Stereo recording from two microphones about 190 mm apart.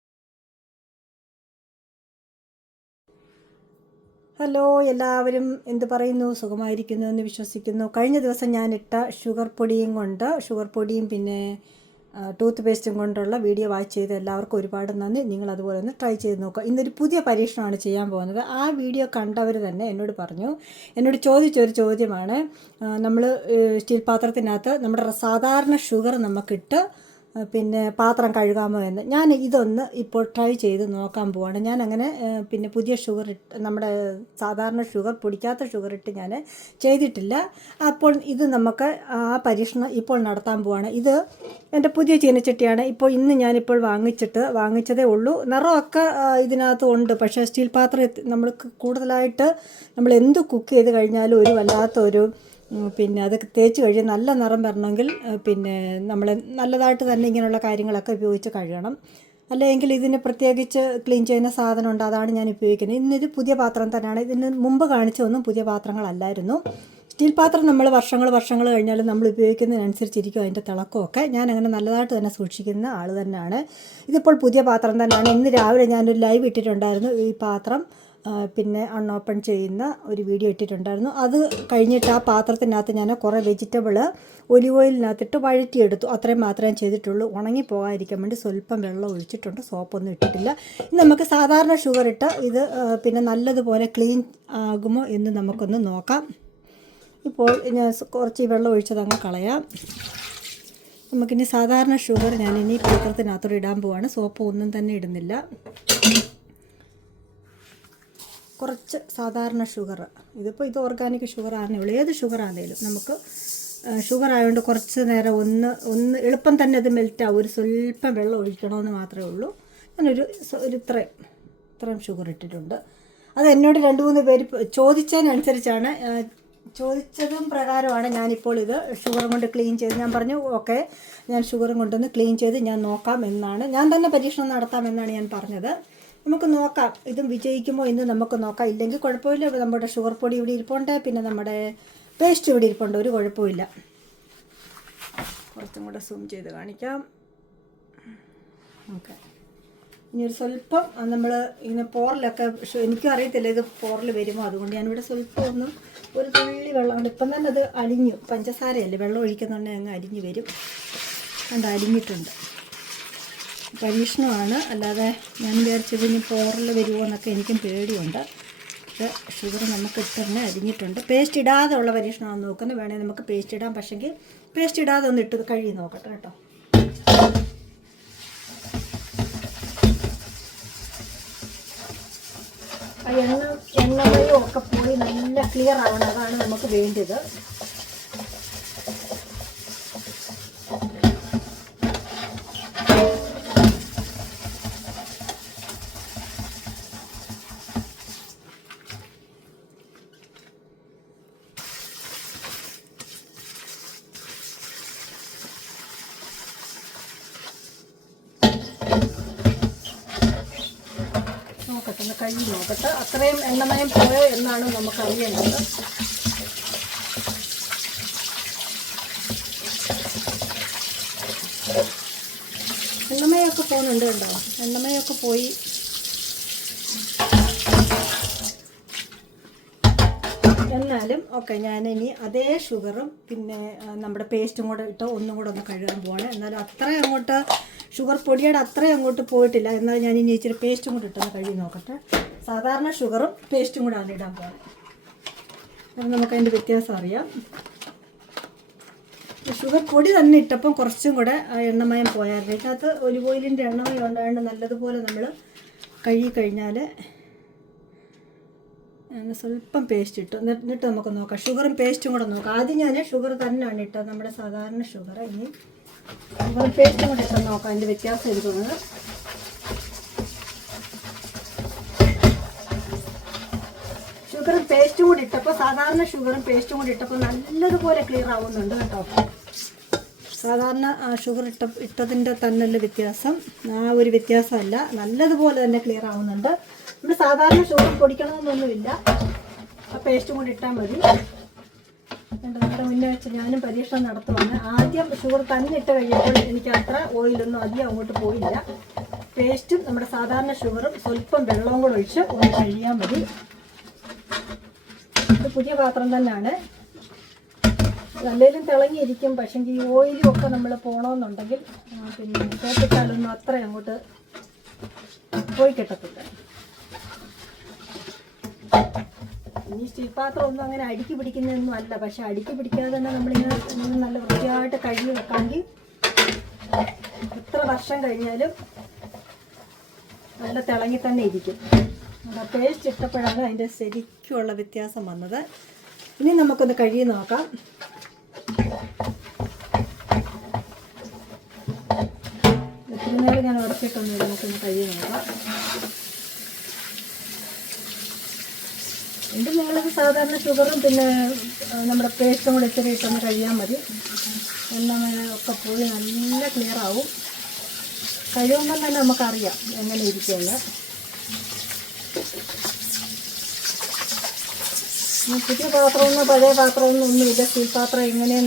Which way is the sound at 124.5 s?
30° right (ahead or behind).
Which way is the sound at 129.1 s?
5° right (ahead or behind).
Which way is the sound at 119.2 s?
40° right (ahead or behind).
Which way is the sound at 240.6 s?
25° right (ahead or behind).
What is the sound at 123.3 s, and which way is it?
A woman's voice, 50° right (ahead or behind).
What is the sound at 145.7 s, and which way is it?
Speech, 5° right (ahead or behind).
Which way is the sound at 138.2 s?
20° right (ahead or behind).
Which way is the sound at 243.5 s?
25° right (ahead or behind).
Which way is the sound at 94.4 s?
35° right (ahead or behind).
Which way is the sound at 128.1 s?
20° right (ahead or behind).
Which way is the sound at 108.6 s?
20° right (ahead or behind).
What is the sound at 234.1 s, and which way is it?
Speech, 10° right (ahead or behind).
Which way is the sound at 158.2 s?
50° right (ahead or behind).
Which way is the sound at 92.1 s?
20° right (ahead or behind).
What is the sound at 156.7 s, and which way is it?
Speech, 35° right (ahead or behind).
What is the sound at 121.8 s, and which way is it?
Speech, 30° right (ahead or behind).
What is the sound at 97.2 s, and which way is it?
Speech, 20° right (ahead or behind).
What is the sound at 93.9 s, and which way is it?
Speech, 15° right (ahead or behind).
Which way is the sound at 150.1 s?
25° right (ahead or behind).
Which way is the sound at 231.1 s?
55° right (ahead or behind).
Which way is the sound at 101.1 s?
40° right (ahead or behind).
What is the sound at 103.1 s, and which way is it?
Speech, 45° right (ahead or behind).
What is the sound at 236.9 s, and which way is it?
Speech, 45° right (ahead or behind).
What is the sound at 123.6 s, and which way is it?
Speech, 25° right (ahead or behind).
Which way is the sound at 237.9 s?
60° right (ahead or behind).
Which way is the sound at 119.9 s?
55° right (ahead or behind).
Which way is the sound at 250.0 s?
60° right (ahead or behind).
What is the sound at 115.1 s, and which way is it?
Speech, 60° right (ahead or behind).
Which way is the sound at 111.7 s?
55° right (ahead or behind).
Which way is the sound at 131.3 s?
25° right (ahead or behind).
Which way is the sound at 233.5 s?
25° right (ahead or behind).